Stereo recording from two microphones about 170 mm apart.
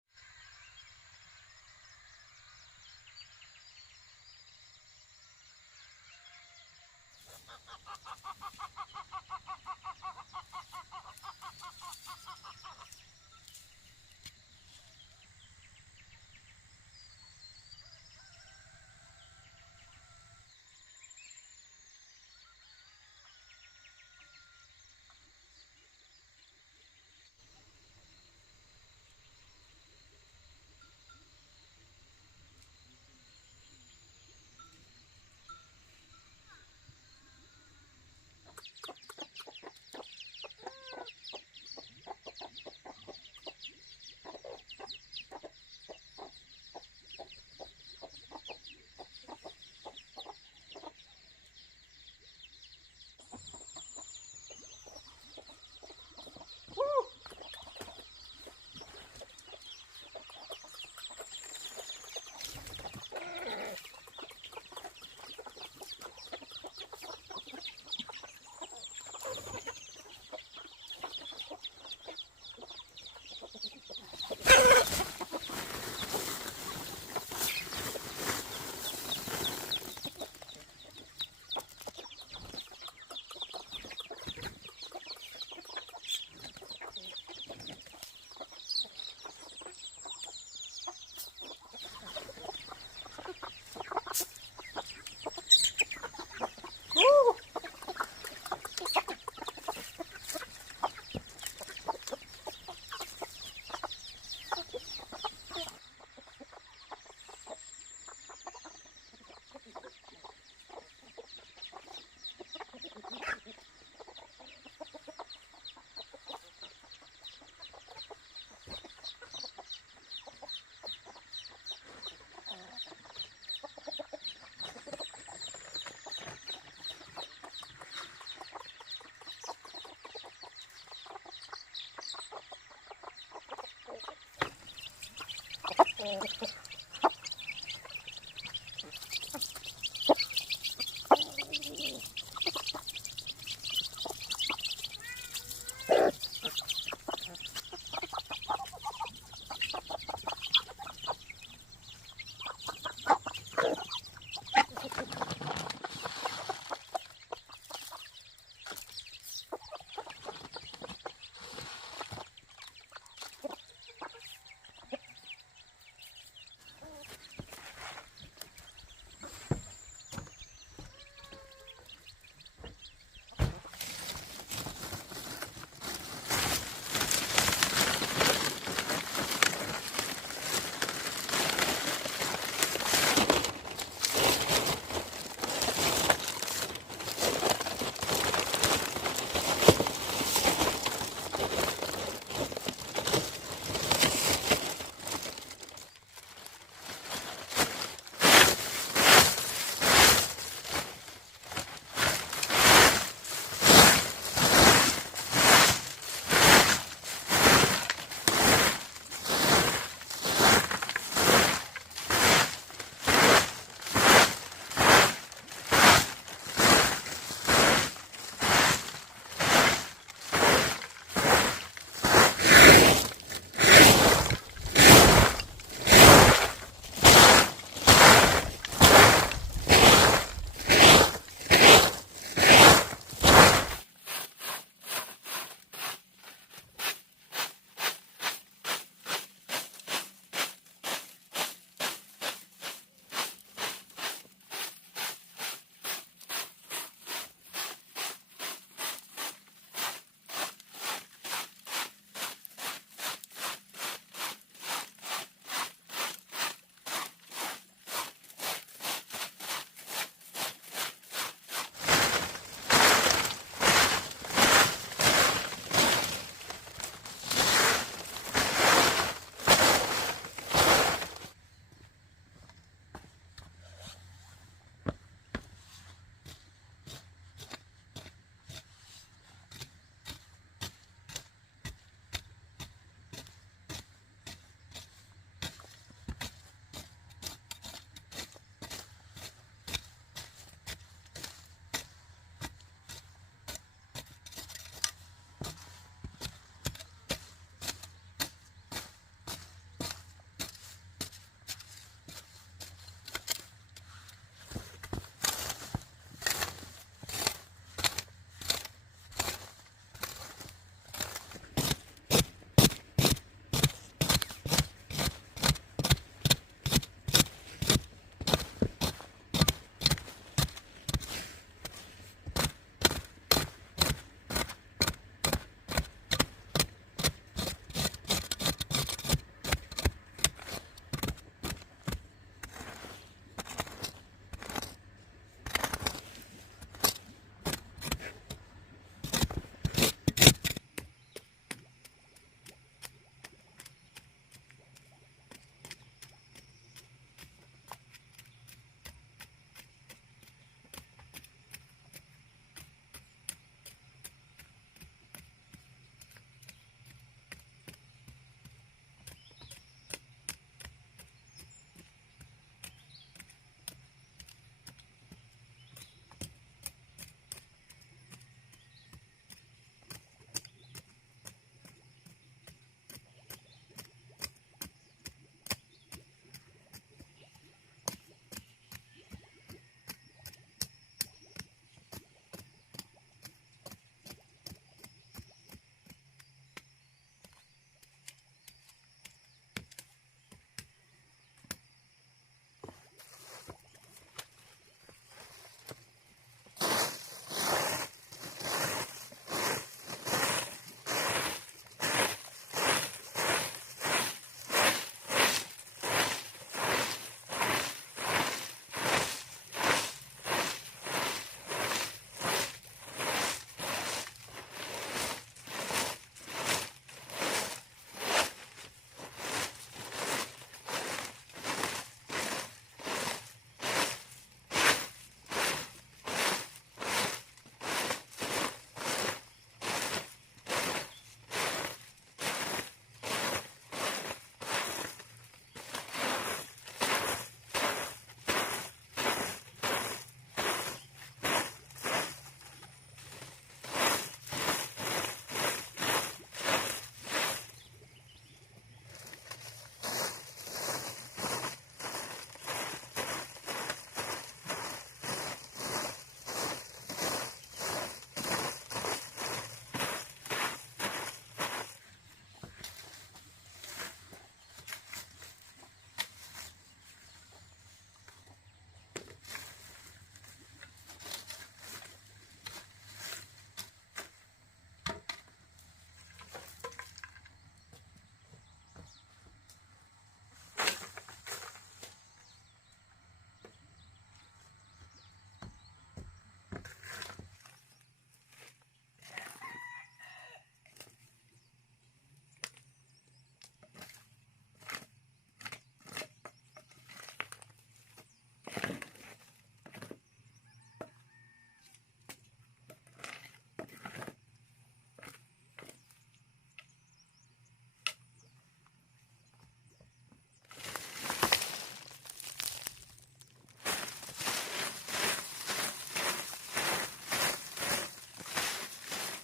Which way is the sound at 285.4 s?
Centre (ahead or behind).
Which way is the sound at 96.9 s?
10° right (ahead or behind).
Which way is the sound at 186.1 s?
30° right (ahead or behind).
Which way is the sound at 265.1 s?
25° right (ahead or behind).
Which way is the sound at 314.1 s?
5° right (ahead or behind).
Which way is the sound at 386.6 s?
5° right (ahead or behind).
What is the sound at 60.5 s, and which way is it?
Chicken, 15° right (ahead or behind).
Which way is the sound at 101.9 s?
10° right (ahead or behind).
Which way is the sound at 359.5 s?
10° right (ahead or behind).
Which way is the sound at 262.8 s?
Centre (ahead or behind).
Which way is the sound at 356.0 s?
10° right (ahead or behind).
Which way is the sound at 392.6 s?
20° left (ahead or behind).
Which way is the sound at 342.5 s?
Centre (ahead or behind).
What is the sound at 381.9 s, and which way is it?
Mechanisms, 20° right (ahead or behind).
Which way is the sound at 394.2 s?
5° left (ahead or behind).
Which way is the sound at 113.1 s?
10° right (ahead or behind).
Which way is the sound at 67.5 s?
30° right (ahead or behind).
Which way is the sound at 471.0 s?
25° right (ahead or behind).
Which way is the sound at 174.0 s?
35° right (ahead or behind).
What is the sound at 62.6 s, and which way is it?
Chicken, 60° right (ahead or behind).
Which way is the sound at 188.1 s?
25° right (ahead or behind).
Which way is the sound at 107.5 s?
5° left (ahead or behind).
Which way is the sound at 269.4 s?
25° right (ahead or behind).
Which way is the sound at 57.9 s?
50° right (ahead or behind).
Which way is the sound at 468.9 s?
20° right (ahead or behind).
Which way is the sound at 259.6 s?
Centre (ahead or behind).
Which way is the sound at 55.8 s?
55° right (ahead or behind).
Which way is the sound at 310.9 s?
5° right (ahead or behind).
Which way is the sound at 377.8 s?
20° right (ahead or behind).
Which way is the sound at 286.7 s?
Centre (ahead or behind).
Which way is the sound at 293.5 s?
Centre (ahead or behind).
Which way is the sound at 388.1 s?
Centre (ahead or behind).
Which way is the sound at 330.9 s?
10° right (ahead or behind).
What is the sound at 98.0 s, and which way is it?
Duck, 15° left (ahead or behind).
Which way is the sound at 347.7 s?
5° right (ahead or behind).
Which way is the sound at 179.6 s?
15° left (ahead or behind).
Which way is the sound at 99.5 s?
10° right (ahead or behind).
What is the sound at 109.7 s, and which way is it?
Chicken, centre (ahead or behind).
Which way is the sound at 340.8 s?
Centre (ahead or behind).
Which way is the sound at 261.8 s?
15° right (ahead or behind).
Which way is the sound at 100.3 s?
15° left (ahead or behind).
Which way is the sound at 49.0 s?
20° left (ahead or behind).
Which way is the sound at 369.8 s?
15° right (ahead or behind).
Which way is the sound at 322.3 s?
5° right (ahead or behind).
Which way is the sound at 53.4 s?
65° right (ahead or behind).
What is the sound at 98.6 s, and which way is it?
Chicken, 20° left (ahead or behind).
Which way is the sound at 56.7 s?
15° right (ahead or behind).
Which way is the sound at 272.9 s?
10° right (ahead or behind).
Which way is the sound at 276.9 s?
Centre (ahead or behind).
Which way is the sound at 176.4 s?
Centre (ahead or behind).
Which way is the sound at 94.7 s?
10° right (ahead or behind).